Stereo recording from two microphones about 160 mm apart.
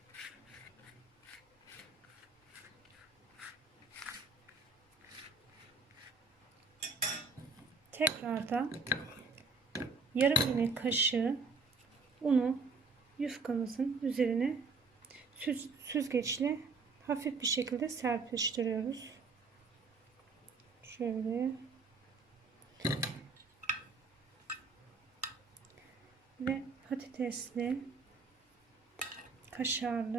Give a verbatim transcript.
Tekrardan yarım yemek kaşığı unu yufkamızın üzerine süz, süzgeçle hafif bir şekilde serpiştiriyoruz. Şöyle ve patatesli, kaşarlı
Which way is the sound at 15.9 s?
20° right (ahead or behind).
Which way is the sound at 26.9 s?
10° right (ahead or behind).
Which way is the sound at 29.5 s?
10° right (ahead or behind).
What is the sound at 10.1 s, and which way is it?
A woman's voice, 10° right (ahead or behind).